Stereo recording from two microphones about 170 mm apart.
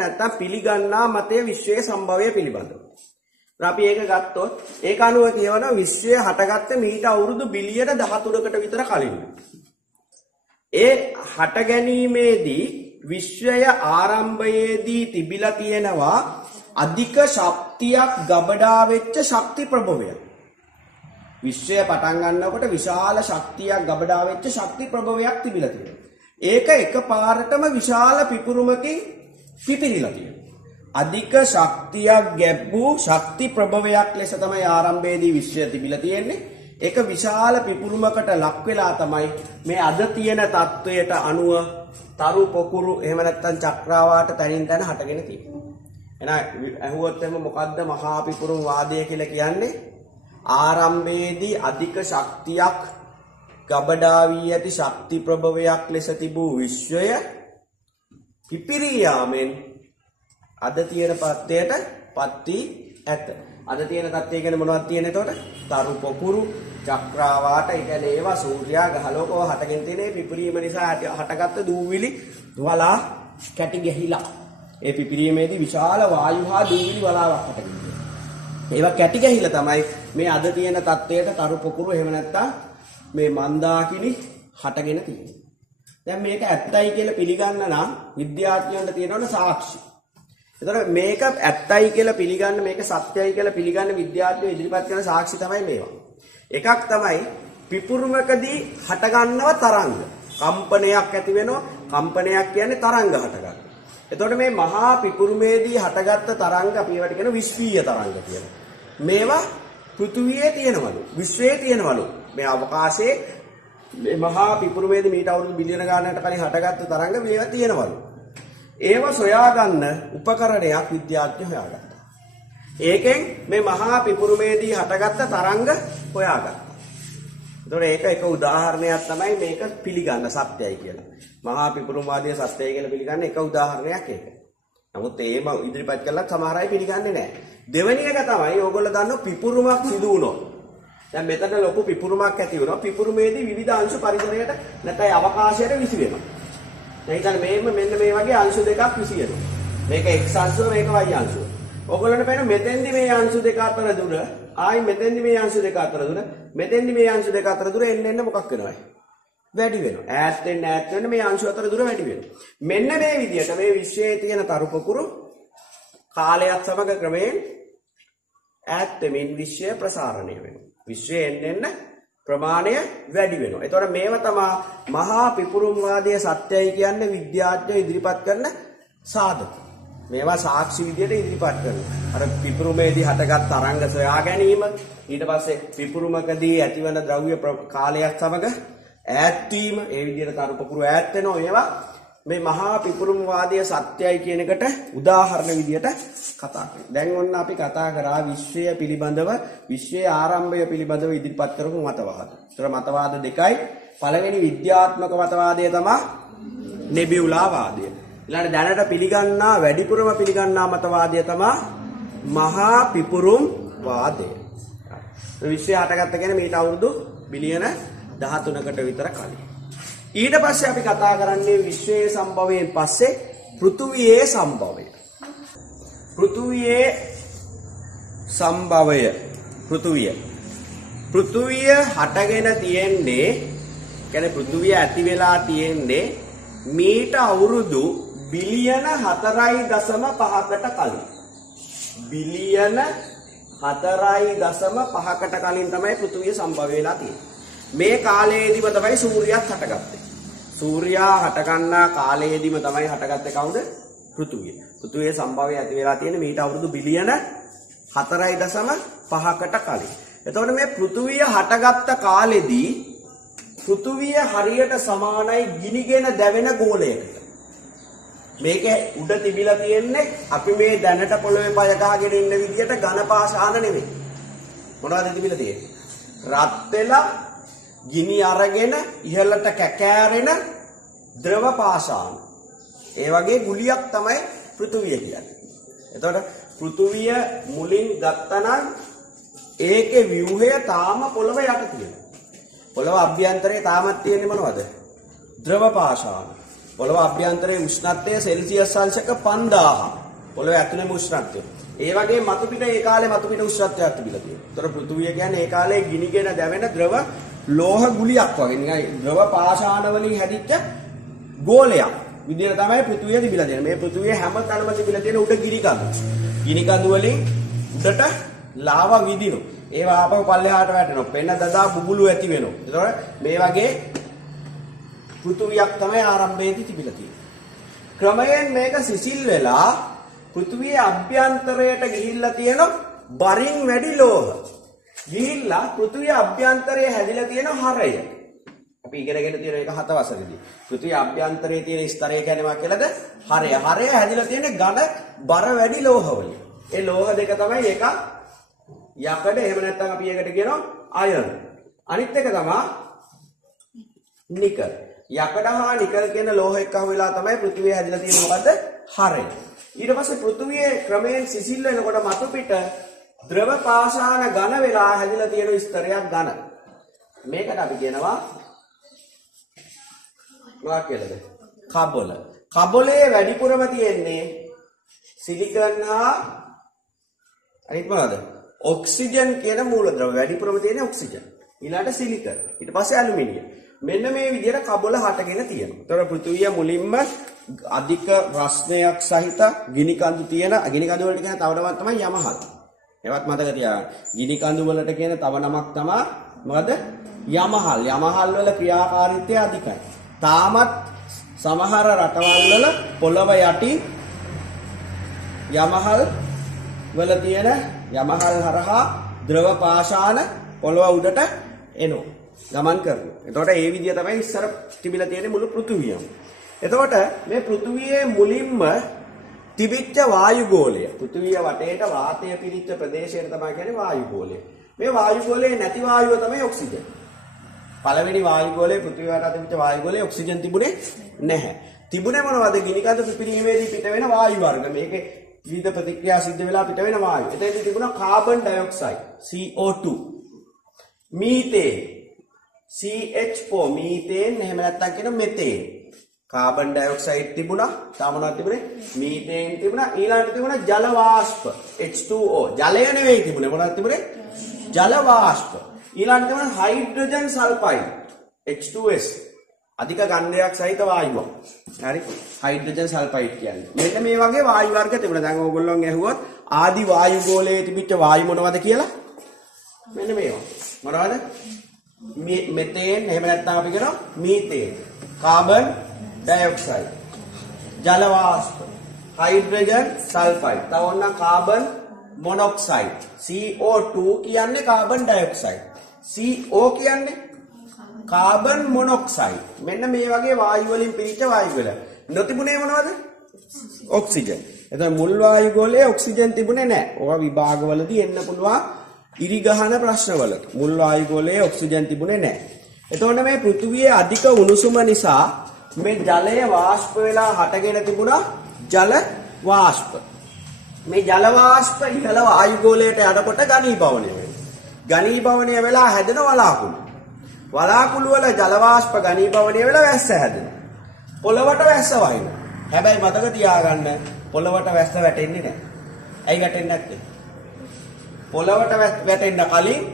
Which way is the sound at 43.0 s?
20° left (ahead or behind).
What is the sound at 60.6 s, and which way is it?
A man's voice, 20° left (ahead or behind).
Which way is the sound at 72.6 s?
30° right (ahead or behind).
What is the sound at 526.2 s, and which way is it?
A man's voice, 30° left (ahead or behind).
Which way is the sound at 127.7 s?
15° left (ahead or behind).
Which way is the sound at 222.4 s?
15° left (ahead or behind).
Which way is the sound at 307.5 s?
20° right (ahead or behind).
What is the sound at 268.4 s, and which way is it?
Speech, 25° left (ahead or behind).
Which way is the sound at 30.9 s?
25° right (ahead or behind).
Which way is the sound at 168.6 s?
10° left (ahead or behind).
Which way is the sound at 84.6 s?
35° right (ahead or behind).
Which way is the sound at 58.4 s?
20° left (ahead or behind).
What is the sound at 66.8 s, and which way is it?
A man's voice, 25° left (ahead or behind).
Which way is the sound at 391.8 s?
30° right (ahead or behind).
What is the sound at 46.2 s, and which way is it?
A man's voice, 25° left (ahead or behind).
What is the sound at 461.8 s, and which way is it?
A man's voice, 10° right (ahead or behind).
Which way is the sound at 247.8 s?
Centre (ahead or behind).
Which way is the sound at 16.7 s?
25° right (ahead or behind).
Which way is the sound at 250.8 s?
15° left (ahead or behind).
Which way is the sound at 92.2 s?
5° left (ahead or behind).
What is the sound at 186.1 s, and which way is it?
A man's voice, 20° left (ahead or behind).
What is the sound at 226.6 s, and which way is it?
Speech, 10° left (ahead or behind).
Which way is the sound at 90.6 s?
15° right (ahead or behind).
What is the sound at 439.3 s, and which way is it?
Speech, 35° left (ahead or behind).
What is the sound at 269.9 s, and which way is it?
A man's voice, 15° left (ahead or behind).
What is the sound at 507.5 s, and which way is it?
A man's voice, 25° left (ahead or behind).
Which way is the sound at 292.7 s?
20° left (ahead or behind).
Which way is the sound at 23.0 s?
25° right (ahead or behind).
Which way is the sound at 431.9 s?
20° left (ahead or behind).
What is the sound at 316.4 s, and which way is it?
A man's voice, 30° left (ahead or behind).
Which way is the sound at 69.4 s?
20° left (ahead or behind).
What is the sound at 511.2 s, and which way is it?
A man's voice, 20° left (ahead or behind).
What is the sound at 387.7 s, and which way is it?
Speech, 30° right (ahead or behind).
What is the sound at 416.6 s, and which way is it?
A man's voice, 20° left (ahead or behind).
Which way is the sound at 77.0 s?
30° right (ahead or behind).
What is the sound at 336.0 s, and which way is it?
A man's voice, 15° left (ahead or behind).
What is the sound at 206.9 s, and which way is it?
A man's voice, centre (ahead or behind).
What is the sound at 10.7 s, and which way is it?
A man's voice, 10° left (ahead or behind).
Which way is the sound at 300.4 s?
25° left (ahead or behind).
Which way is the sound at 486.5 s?
20° left (ahead or behind).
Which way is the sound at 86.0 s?
40° right (ahead or behind).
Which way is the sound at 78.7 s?
30° right (ahead or behind).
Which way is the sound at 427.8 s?
25° left (ahead or behind).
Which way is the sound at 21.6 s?
25° right (ahead or behind).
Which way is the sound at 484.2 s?
30° left (ahead or behind).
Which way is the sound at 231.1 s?
Centre (ahead or behind).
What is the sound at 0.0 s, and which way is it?
A man's voice, 15° left (ahead or behind).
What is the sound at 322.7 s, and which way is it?
A man's voice, 25° left (ahead or behind).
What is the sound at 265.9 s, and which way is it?
Speech, 20° left (ahead or behind).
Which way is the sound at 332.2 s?
25° left (ahead or behind).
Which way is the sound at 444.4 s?
30° left (ahead or behind).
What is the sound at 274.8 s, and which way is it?
Speech, 20° left (ahead or behind).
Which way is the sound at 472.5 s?
25° left (ahead or behind).